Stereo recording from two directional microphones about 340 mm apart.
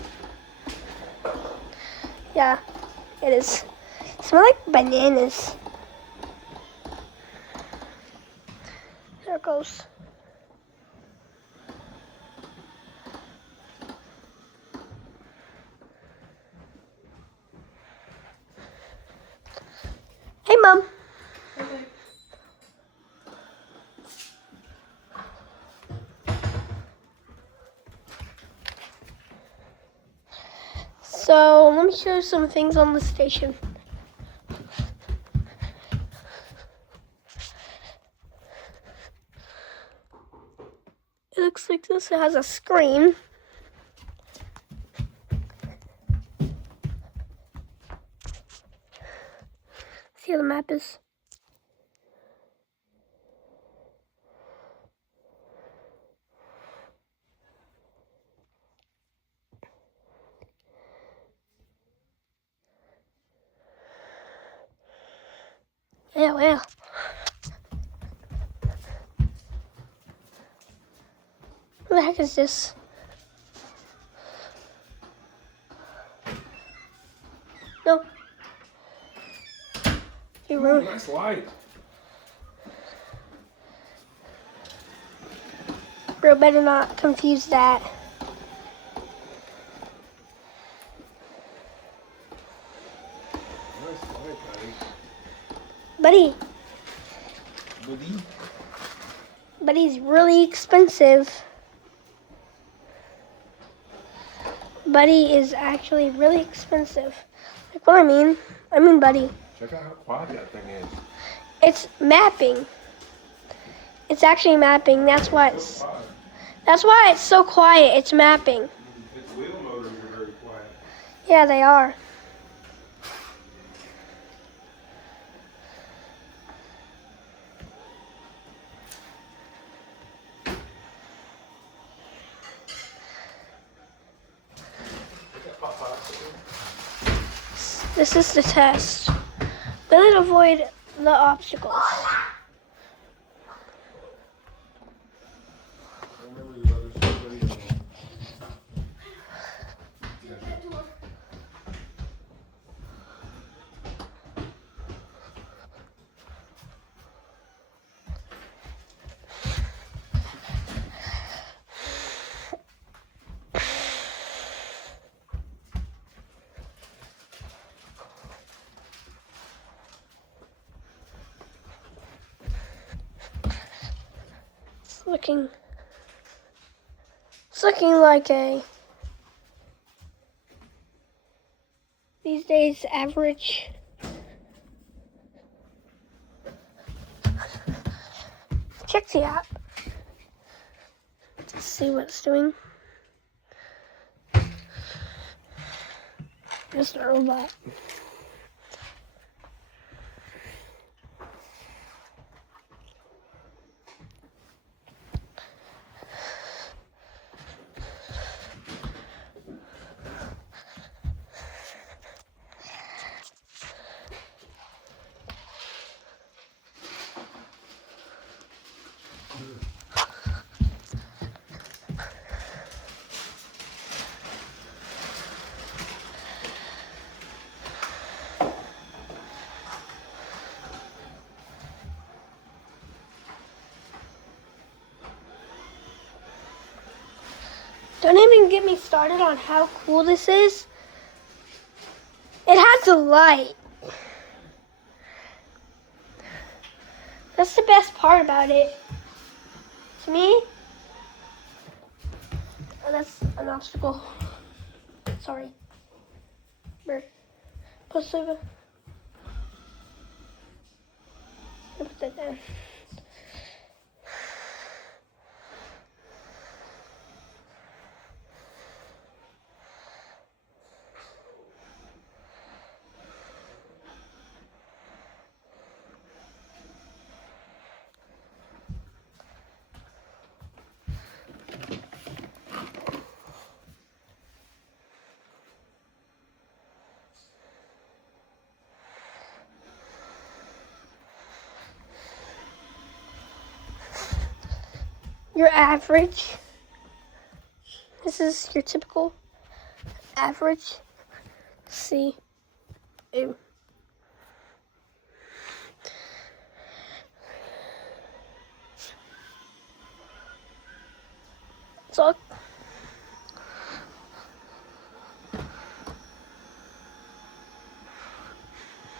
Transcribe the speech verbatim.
Yeah, it is. It smells like bananas. There it goes. Hey, Mom. Okay. So let me show you some things on the station. It looks like this. It has a screen. See how the map is? Yeah, well. What the heck is this? No. You ruined it. Nice light. Bro, better not confuse that. Nice light, buddy. Buddy. Buddy. Buddy's really expensive. Buddy is actually really expensive. Like what I mean? I mean Buddy. Check out how quiet that thing is. It's mapping. It's actually mapping. That's why it's. So that's why it's so quiet. It's mapping. Its wheel motors are very quiet. Yeah, they are. This is the test. Will it avoid the obstacles? It's looking, it's looking like a, these days, average. Check the app to see what it's doing. Just a robot. Don't even get me started on how cool this is. It has a light. That's the best part about it. To me. Oh, that's an obstacle. Sorry. Bird. Post over. I'll put that down. Your average. This is your typical average. Let's see. Ew. It's all.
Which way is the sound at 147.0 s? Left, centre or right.
Centre.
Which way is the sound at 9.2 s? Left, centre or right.
Centre.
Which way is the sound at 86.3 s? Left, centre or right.
Centre.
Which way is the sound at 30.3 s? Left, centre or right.
Centre.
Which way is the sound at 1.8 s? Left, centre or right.
Centre.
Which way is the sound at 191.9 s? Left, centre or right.
Centre.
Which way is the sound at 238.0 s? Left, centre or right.
Centre.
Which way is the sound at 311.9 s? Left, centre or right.
Centre.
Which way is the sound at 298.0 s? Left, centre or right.
Centre.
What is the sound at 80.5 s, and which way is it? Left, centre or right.
Speech, centre.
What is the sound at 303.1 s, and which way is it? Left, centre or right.
Speech, centre.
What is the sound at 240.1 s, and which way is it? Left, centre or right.
Speech, centre.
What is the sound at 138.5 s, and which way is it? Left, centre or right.
Speech, centre.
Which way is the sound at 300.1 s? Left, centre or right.
Centre.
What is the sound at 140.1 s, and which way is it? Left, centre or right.
Speech, right.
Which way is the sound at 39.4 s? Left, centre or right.
Centre.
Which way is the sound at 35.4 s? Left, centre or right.
Centre.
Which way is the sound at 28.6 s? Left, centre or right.
Right.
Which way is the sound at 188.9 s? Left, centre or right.
Centre.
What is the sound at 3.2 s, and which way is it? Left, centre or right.
Speech, centre.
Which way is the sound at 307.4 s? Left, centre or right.
Right.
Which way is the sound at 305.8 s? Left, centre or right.
Centre.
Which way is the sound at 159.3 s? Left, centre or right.
Centre.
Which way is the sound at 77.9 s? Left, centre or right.
Centre.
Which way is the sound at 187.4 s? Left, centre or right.
Centre.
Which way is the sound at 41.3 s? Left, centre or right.
Centre.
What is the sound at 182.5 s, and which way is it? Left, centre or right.
A woman's voice, centre.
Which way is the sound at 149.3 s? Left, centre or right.
Centre.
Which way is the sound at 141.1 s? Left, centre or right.
Centre.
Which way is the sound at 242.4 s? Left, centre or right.
Centre.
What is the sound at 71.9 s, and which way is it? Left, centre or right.
Speech, centre.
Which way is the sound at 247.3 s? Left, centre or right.
Centre.